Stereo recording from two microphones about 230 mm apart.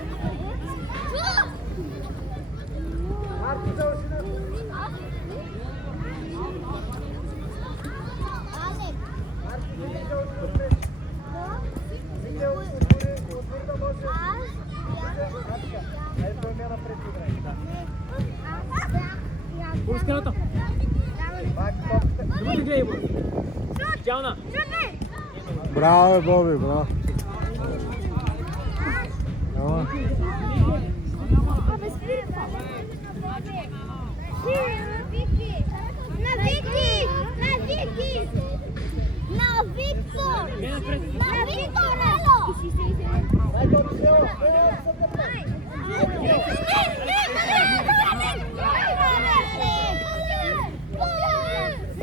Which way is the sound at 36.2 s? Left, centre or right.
Right.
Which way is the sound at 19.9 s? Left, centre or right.
Right.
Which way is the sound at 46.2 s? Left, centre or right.
Right.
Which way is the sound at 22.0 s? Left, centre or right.
Centre.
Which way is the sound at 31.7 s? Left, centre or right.
Right.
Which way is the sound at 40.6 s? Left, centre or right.
Right.